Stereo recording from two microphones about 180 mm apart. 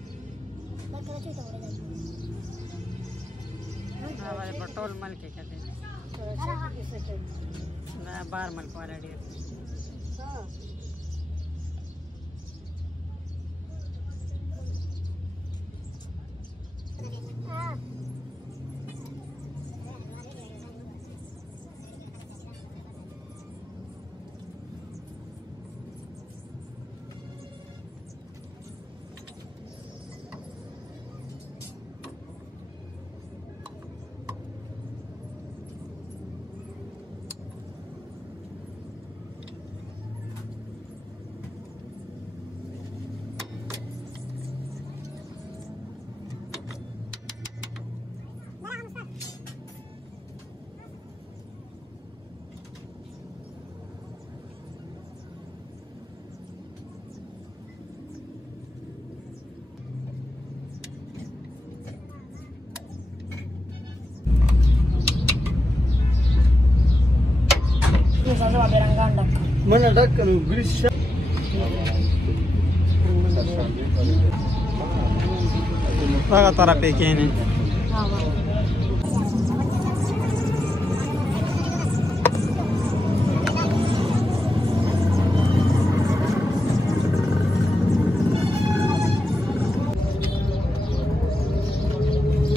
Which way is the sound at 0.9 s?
35° right (ahead or behind).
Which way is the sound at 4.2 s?
5° right (ahead or behind).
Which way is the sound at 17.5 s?
25° right (ahead or behind).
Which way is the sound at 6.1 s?
25° right (ahead or behind).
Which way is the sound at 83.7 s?
30° right (ahead or behind).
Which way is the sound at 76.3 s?
15° right (ahead or behind).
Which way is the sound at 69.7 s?
60° right (ahead or behind).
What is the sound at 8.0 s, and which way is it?
Speech, 5° right (ahead or behind).